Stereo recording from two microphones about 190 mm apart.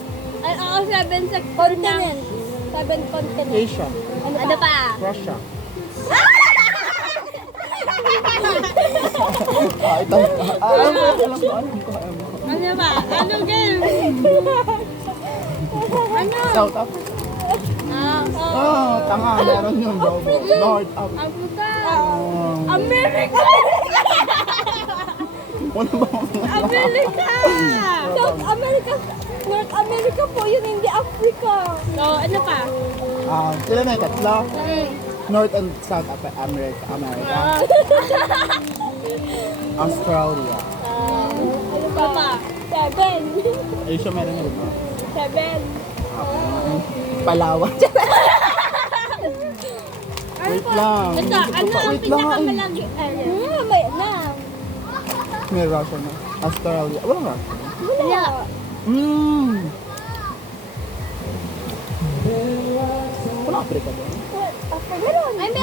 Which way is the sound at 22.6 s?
35° right (ahead or behind).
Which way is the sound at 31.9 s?
35° right (ahead or behind).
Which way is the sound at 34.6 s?
30° right (ahead or behind).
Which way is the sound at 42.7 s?
25° right (ahead or behind).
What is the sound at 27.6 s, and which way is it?
Children playing, 35° right (ahead or behind).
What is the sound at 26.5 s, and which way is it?
Speech, 35° right (ahead or behind).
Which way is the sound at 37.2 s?
35° right (ahead or behind).